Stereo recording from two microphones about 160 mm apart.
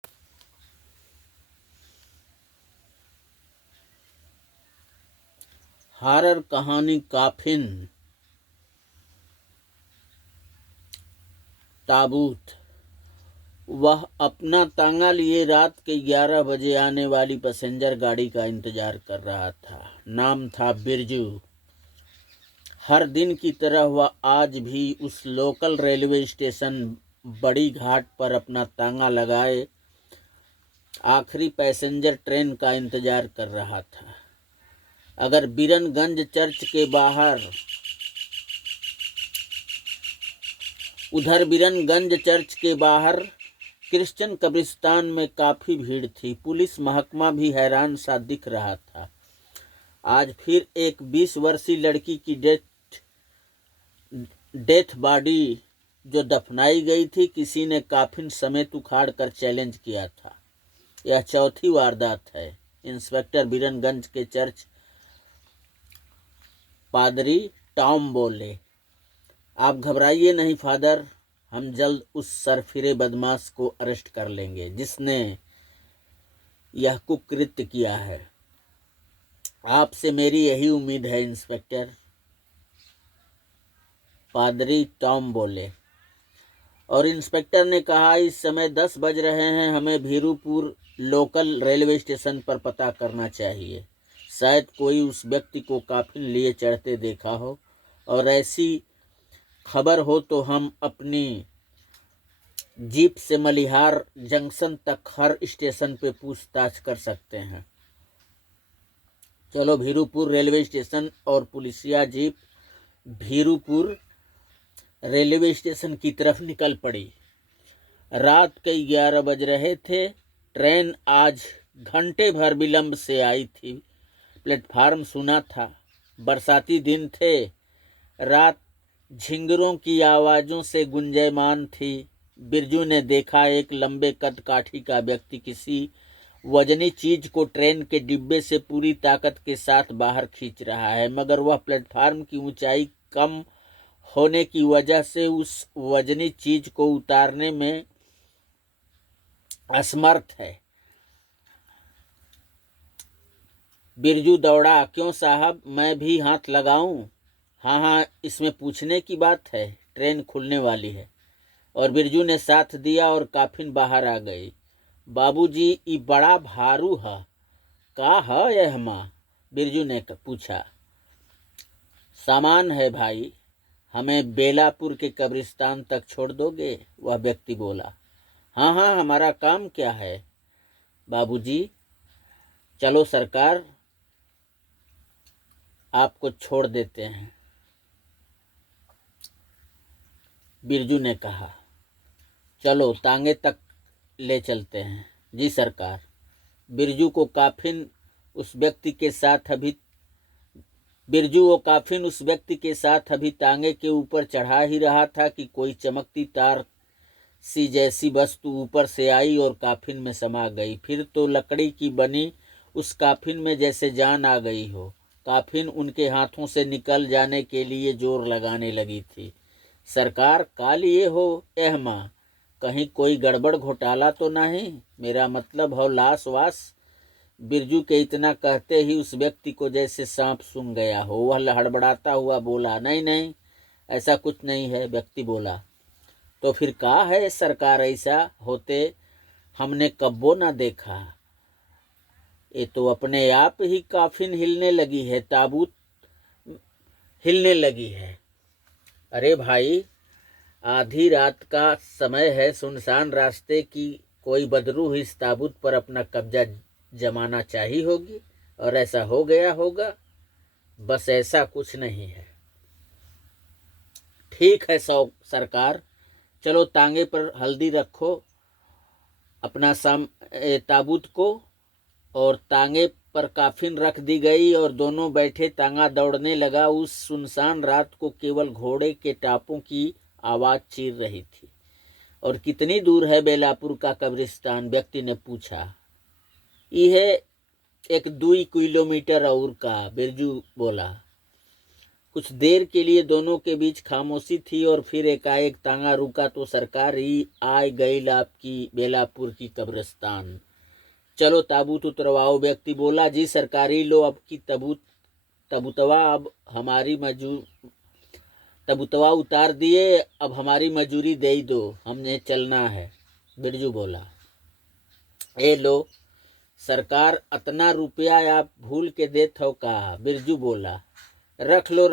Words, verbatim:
Horror कहानी coffin, ताबूत। वह अपना तांगा लिए रात के ग्यारह बजे आने वाली पैसेंजर गाड़ी का इंतजार कर रहा था। नाम था बिरजू। हर दिन की तरह वह आज भी उस लोकल रेलवे स्टेशन बड़ी घाट पर अपना तांगा लगाए आखिरी पैसेंजर ट्रेन का इंतजार कर रहा था। अगर बीरनगंज चर्च के बाहर उधर बीरनगंज चर्च के बाहर क्रिश्चियन कब्रिस्तान में काफ़ी भीड़ थी। पुलिस महकमा भी हैरान सा दिख रहा था। आज फिर एक बीस वर्षीय लड़की की डेथ डेथ बॉडी जो दफनाई गई थी किसी ने काफिन समेत उखाड़ कर चैलेंज किया था। यह चौथी वारदात है। इंस्पेक्टर बीरनगंज के चर्च पादरी टॉम बोले, आप घबराइए नहीं फादर, हम जल्द उस सरफिरे बदमाश को अरेस्ट कर लेंगे जिसने यह कुकृत्य किया है। आपसे मेरी यही उम्मीद है इंस्पेक्टर, पादरी टॉम बोले। और इंस्पेक्टर ने कहा, इस समय दस बज रहे हैं, हमें भीरूपुर लोकल रेलवे स्टेशन पर पता करना चाहिए। शायद कोई उस व्यक्ति को काफिन लिए चढ़ते देखा हो और ऐसी खबर हो तो हम अपनी जीप से मलिहार जंक्शन तक हर स्टेशन पे पूछताछ कर सकते हैं। चलो भीरूपुर रेलवे स्टेशन और पुलिसिया जीप भीरूपुर रेलवे स्टेशन की तरफ निकल पड़ी। रात के ग्यारह बज रहे थे। ट्रेन आज घंटे भर विलंब से आई थी। प्लेटफार्म सुना था। बरसाती दिन थे। रात झिंगरों की आवाज़ों से गुंजायमान थी। बिरजू ने देखा एक लंबे कद काठी का व्यक्ति किसी वजनी चीज को ट्रेन के डिब्बे से पूरी ताकत के साथ बाहर खींच रहा है, मगर वह प्लेटफार्म की ऊंचाई कम होने की वजह से उस वजनी चीज को उतारने में असमर्थ है। बिरजू दौड़ा, क्यों साहब, मैं भी हाथ लगाऊं? हाँ हाँ, इसमें पूछने की बात है, ट्रेन खुलने वाली है। और बिरजू ने साथ दिया और काफिन बाहर आ गई। बाबूजी, ये बड़ा भारू है, का है यह माँ? बिरजू ने पूछा। सामान है भाई, हमें बेलापुर के कब्रिस्तान तक छोड़ दोगे? वह व्यक्ति बोला। हाँ हाँ, हमारा काम क्या है? बाबूजी, चलो सरकार आपको छोड़ देते हैं, बिरजू ने कहा। चलो तांगे तक ले चलते हैं। जी सरकार। बिरजू को काफिन उस व्यक्ति के साथ अभी बिरजू वो काफिन उस व्यक्ति के साथ अभी तांगे के ऊपर चढ़ा ही रहा था कि कोई चमकती तार सी जैसी वस्तु ऊपर से आई और काफिन में समा गई। फिर तो लकड़ी की बनी उस काफिन में जैसे जान आ गई हो। काफिन उनके हाथों से निकल जाने के लिए जोर लगाने लगी थी। सरकार, का लिए हो एह माँ, कहीं कोई गड़बड़ घोटाला तो नहीं? मेरा मतलब हो लाश वास। बिरजू के इतना कहते ही उस व्यक्ति को जैसे सांप सूंघ गया हो। वह हड़बड़ाता हुआ बोला, नहीं नहीं, ऐसा कुछ नहीं है। व्यक्ति बोला, तो फिर का है सरकार? ऐसा होते हमने कब्बो ना देखा। ये तो अपने आप ही काफिन हिलने लगी है, ताबूत हिलने लगी है। अरे भाई, आधी रात का समय है, सुनसान रास्ते की कोई बदरू इस ताबूत पर अपना कब्जा जमाना चाहिए होगी और ऐसा हो गया होगा। बस ऐसा कुछ नहीं है। ठीक है सौ सरकार, चलो तांगे पर हल्दी रखो अपना साम ताबूत को। और तांगे पर काफिन रख दी गई और दोनों बैठे। तांगा दौड़ने लगा। उस सुनसान रात को केवल घोड़े के टापों की आवाज़ चीर रही थी। और कितनी दूर है बेलापुर का कब्रिस्तान? व्यक्ति ने पूछा। यह एक दुई किलोमीटर और का, बिरजू बोला। कुछ देर के लिए दोनों के बीच खामोशी थी और फिर एकाएक तांगा रुका तो सरकार ही आए गई आपकी बेलापुर की कब्रिस्तान। चलो ताबूत उतरवाओ, व्यक्ति बोला। जी सरकारी, लो अब की तबूत तबूतवा अब हमारी मजू तबूतवा उतार दिए, अब हमारी मजूरी दे दो, हमने चलना है। बिरजू बोला। ए लो सरकार, अतना रुपया आप भूल के देत हो का? बिरजू बोला। रख लो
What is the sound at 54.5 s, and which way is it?
Speech, 40° left (ahead or behind).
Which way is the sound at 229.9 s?
40° left (ahead or behind).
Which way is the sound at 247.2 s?
50° left (ahead or behind).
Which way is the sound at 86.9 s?
40° left (ahead or behind).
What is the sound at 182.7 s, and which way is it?
Speech, 45° left (ahead or behind).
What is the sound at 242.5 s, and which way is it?
Speech, 40° left (ahead or behind).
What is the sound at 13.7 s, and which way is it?
Speech, 40° left (ahead or behind).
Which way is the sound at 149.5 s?
40° left (ahead or behind).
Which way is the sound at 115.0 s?
35° left (ahead or behind).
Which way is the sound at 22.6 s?
40° left (ahead or behind).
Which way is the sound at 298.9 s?
40° left (ahead or behind).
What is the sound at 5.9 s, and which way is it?
Speech, 40° left (ahead or behind).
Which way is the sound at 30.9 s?
40° left (ahead or behind).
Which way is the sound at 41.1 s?
40° left (ahead or behind).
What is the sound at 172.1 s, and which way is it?
Speech, 35° left (ahead or behind).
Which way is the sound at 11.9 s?
40° left (ahead or behind).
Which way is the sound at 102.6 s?
40° left (ahead or behind).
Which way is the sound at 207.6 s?
40° left (ahead or behind).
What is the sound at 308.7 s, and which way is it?
Speech, 40° left (ahead or behind).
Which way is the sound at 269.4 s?
45° left (ahead or behind).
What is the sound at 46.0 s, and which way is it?
Speech, 40° left (ahead or behind).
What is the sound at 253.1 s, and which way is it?
Speech, 40° left (ahead or behind).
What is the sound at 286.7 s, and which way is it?
Speech, 40° left (ahead or behind).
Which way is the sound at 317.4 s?
45° left (ahead or behind).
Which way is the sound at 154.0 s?
40° left (ahead or behind).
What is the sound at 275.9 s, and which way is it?
Speech, 40° left (ahead or behind).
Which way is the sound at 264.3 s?
45° left (ahead or behind).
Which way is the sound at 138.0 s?
45° left (ahead or behind).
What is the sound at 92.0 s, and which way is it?
Speech, 40° left (ahead or behind).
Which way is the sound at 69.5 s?
40° left (ahead or behind).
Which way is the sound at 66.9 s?
35° left (ahead or behind).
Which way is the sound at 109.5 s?
35° left (ahead or behind).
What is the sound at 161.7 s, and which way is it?
Speech, 40° left (ahead or behind).